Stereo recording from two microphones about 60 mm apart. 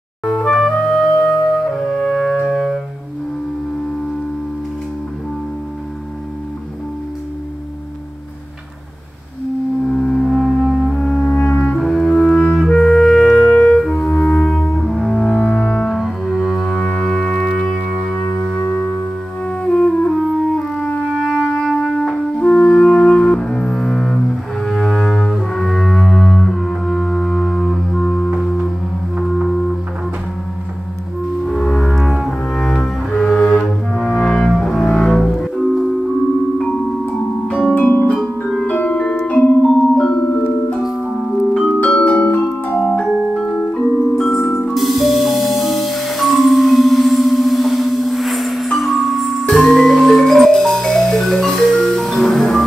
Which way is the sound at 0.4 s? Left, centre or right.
Centre.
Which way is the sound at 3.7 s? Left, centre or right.
Centre.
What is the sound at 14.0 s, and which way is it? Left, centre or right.
Music, left.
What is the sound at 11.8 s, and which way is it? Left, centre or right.
Clarinet, centre.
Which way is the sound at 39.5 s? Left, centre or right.
Left.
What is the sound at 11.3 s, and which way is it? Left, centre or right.
Clarinet, left.